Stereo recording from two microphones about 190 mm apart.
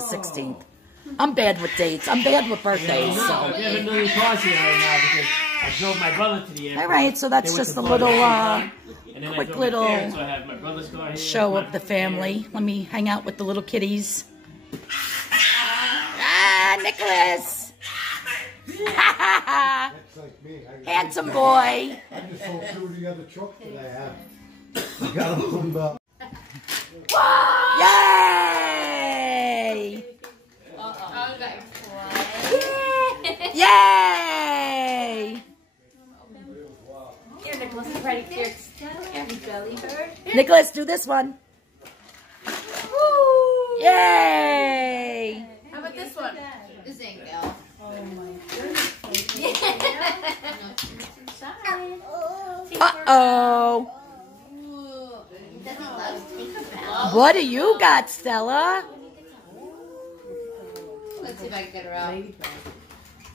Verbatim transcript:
sixteenth. I'm bad with dates. I'm bad with birthdays. Yeah, so. They have a million cars here right now because I drove my brother to the airport. All right, so that's just a little, uh, quick little there, so I have my brother's car here, show of the family. Let me hang out with the little kitties. Ah, Nicholas. That's like me. I, handsome I, boy. I just sold two of the other trucks that I have. I got them from the... Yay! Uh-oh. Yay! Here, Nicholas, is ready. Here, here, belly bird. Nicholas, do this one. Woo! Yay! How about this one? This ain't go. Oh my goodness. Uh-oh. What do you got, Stella? Let's see if I can get her out.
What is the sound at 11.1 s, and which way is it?
A woman's voice, centre (ahead or behind).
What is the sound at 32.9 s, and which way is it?
Giggle, centre (ahead or behind).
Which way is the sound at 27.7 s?
15° right (ahead or behind).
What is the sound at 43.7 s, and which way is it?
Groan, 10° right (ahead or behind).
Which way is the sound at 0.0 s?
10° right (ahead or behind).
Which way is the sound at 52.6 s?
Centre (ahead or behind).